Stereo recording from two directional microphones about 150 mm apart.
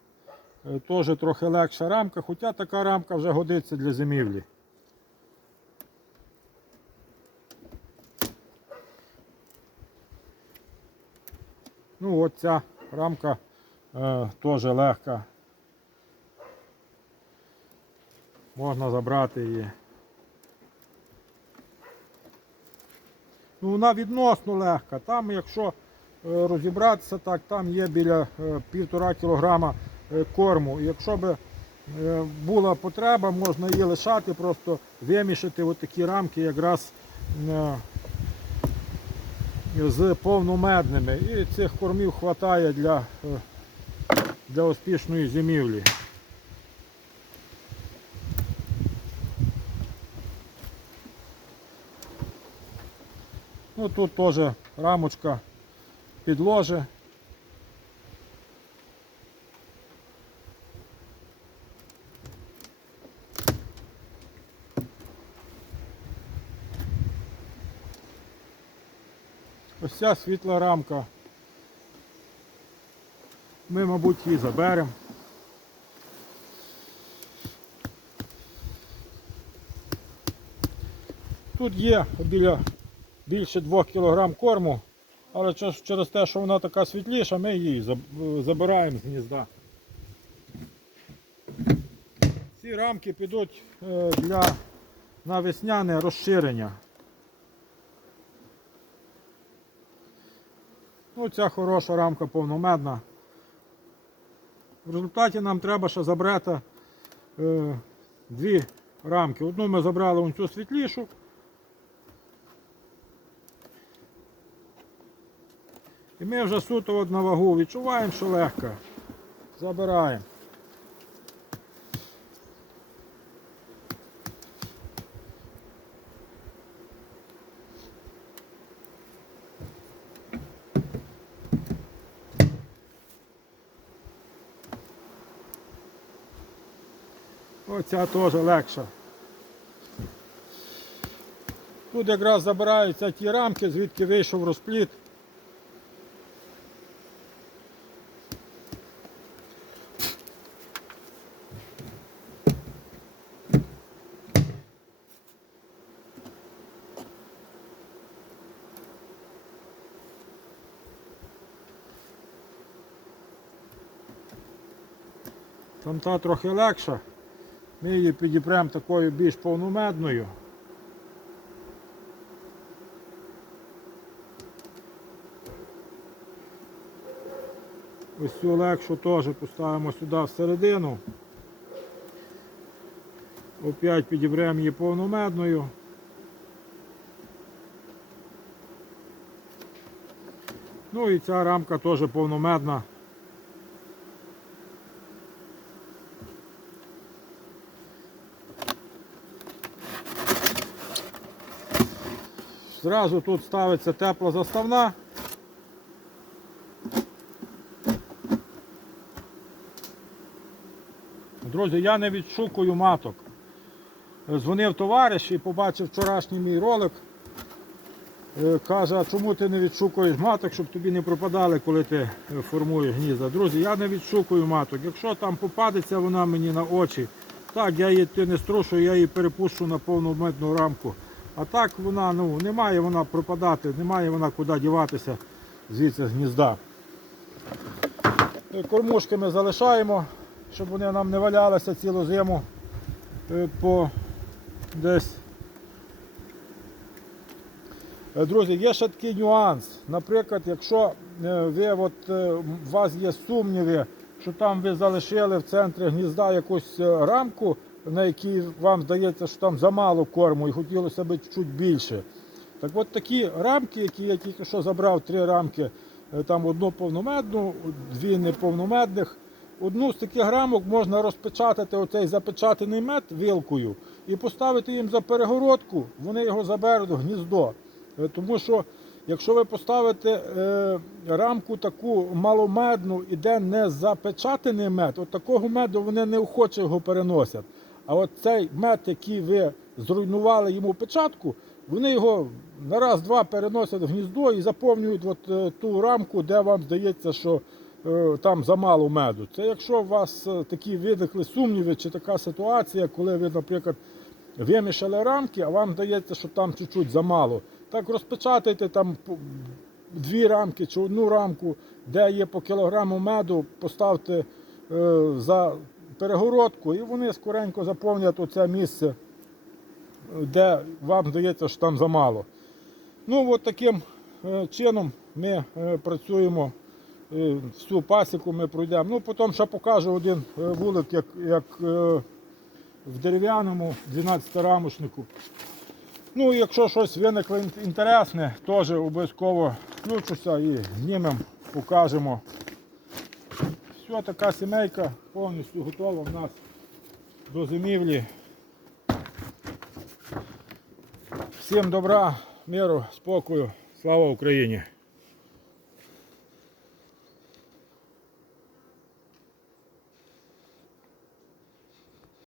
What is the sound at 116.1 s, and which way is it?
Speech, 20° right (ahead or behind).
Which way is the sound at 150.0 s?
35° right (ahead or behind).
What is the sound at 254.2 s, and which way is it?
Speech, 5° right (ahead or behind).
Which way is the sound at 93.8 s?
25° right (ahead or behind).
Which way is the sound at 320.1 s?
45° right (ahead or behind).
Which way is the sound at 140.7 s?
40° right (ahead or behind).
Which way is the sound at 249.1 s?
35° right (ahead or behind).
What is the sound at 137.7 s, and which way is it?
Speech, 15° right (ahead or behind).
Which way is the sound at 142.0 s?
35° right (ahead or behind).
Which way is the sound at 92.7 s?
80° right.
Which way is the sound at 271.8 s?
35° right (ahead or behind).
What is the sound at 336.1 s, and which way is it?
Speech, 45° right (ahead or behind).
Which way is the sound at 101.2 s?
35° right (ahead or behind).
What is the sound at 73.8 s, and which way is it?
Speech, 25° right (ahead or behind).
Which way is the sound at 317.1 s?
25° right (ahead or behind).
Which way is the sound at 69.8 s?
35° right (ahead or behind).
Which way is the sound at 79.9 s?
25° right (ahead or behind).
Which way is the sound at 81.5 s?
35° right (ahead or behind).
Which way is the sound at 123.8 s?
25° right (ahead or behind).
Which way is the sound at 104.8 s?
20° right (ahead or behind).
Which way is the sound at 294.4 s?
35° right (ahead or behind).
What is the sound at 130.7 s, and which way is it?
Knock, 90° right.